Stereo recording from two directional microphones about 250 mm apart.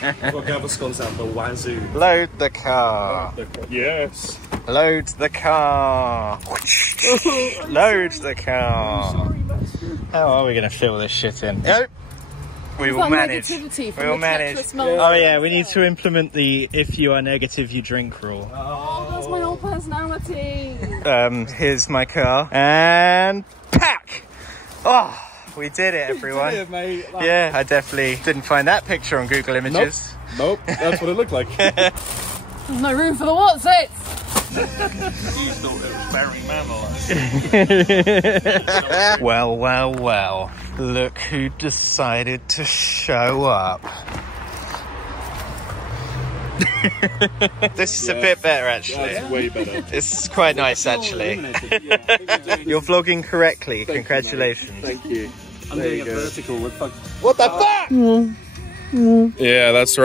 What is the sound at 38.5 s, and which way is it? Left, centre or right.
Speech, centre.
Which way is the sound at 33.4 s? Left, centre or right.
Centre.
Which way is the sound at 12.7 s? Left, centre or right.
Centre.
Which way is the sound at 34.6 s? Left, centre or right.
Right.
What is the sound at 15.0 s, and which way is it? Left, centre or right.
Speech, left.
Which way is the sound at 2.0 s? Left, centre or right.
Centre.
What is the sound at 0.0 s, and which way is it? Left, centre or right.
Speech, centre.